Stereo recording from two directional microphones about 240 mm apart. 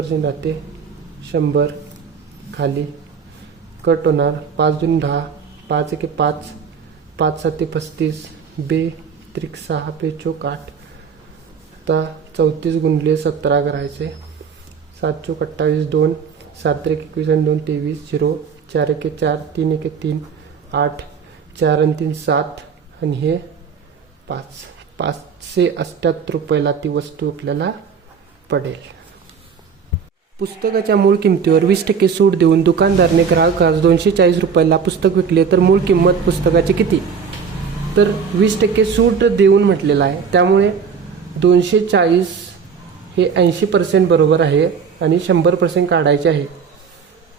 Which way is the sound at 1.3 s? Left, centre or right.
Right.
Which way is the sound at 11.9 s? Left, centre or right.
Right.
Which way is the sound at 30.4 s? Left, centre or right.
Right.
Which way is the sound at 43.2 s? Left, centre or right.
Right.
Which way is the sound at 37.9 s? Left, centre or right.
Right.